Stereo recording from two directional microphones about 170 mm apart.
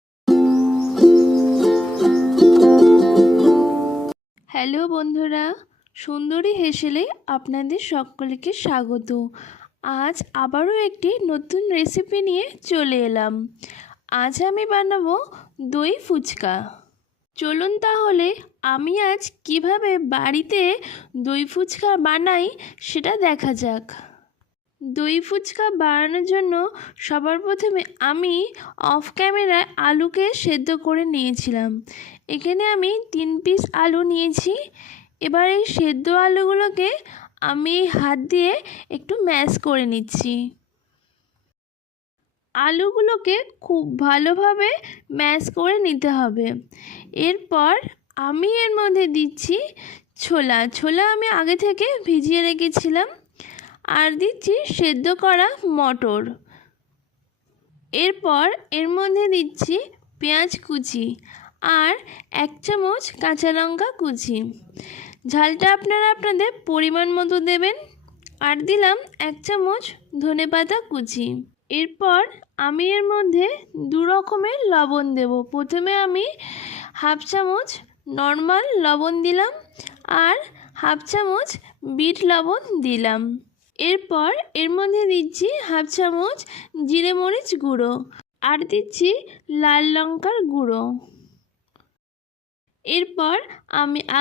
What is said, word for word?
Hello বন্ধুরা, সুন্দরী হেসেলে আপনাদের সকলকে স্বাগত। আজ আবারও একটি নতুন রেসিপি নিয়ে চলে এলাম। আজ আমি বানাবো দই ফুচকা। চলুন তাহলে আমি আজ কিভাবে বাড়িতে দই ফুচকা বানাই সেটা দেখা যাক। দই ফুচকা বানানোর জন্য সবার প্রথমে আমি অফ ক্যামেরায় আলুকে সেদ্ধ করে নিয়েছিলাম। এখানে আমি তিন পিস আলু নিয়েছি। এবার এই সেদ্ধ আলুগুলোকে আমি হাত দিয়ে একটু ম্যাশ করে নিচ্ছি। আলুগুলোকে খুব ভালোভাবে ম্যাশ করে নিতে হবে। এরপর আমি এর মধ্যে দিচ্ছি ছোলা। ছোলা আমি আগে থেকে ভিজিয়ে রেখেছিলাম। আর দিচ্ছি সেদ্ধ করা মটর। এরপর এর মধ্যে দিচ্ছি পেঁয়াজ কুচি আর এক চামচ কাঁচা লঙ্কা কুচি। ঝালটা আপনারা আপনাদের পরিমাণ মতো দেবেন। আর দিলাম এক চামচ ধনেপাতা কুচি। এরপর আমি এর মধ্যে দু রকমের লবণ দেব। প্রথমে আমি হাফ চামচ নর্মাল লবণ দিলাম আর হাফ চামচ বিট লবণ দিলাম। এরপর এর মধ্যে দিচ্ছি হাফ চামচ জিরে মরিচ গুঁড়ো আর দিচ্ছি লাল লঙ্কার গুঁড়ো। এরপর আমি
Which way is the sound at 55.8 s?
50° left (ahead or behind).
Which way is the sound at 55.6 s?
30° left (ahead or behind).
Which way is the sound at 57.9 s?
45° left (ahead or behind).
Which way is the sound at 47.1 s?
50° left (ahead or behind).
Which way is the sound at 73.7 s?
30° left (ahead or behind).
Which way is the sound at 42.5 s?
45° left (ahead or behind).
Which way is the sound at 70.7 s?
40° left (ahead or behind).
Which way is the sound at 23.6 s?
45° left (ahead or behind).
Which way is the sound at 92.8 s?
40° left (ahead or behind).